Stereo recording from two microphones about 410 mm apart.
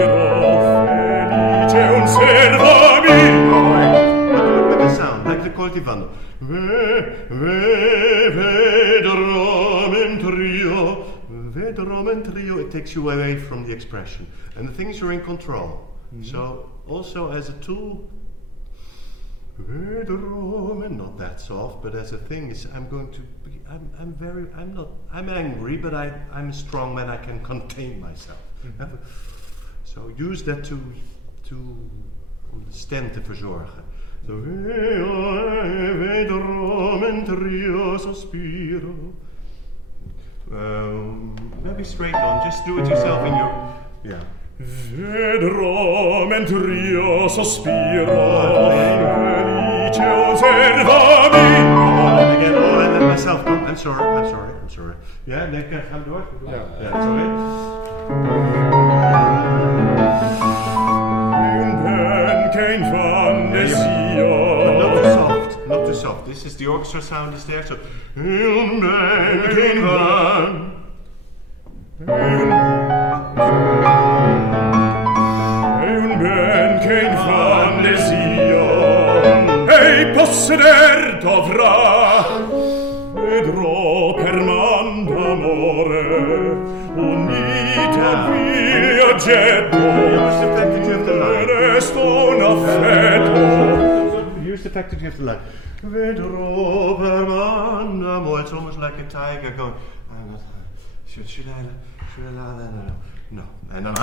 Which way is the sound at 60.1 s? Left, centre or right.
Left.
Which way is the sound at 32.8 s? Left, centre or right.
Left.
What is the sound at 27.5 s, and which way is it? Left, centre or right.
A man's voice, left.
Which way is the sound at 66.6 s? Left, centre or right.
Left.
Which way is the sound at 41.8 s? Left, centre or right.
Left.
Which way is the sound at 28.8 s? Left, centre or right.
Left.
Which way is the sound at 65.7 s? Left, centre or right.
Left.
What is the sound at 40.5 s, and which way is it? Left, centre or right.
Music, left.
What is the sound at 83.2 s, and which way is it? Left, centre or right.
Music, right.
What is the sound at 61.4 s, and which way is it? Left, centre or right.
Music, right.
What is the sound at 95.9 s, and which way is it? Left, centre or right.
Music, left.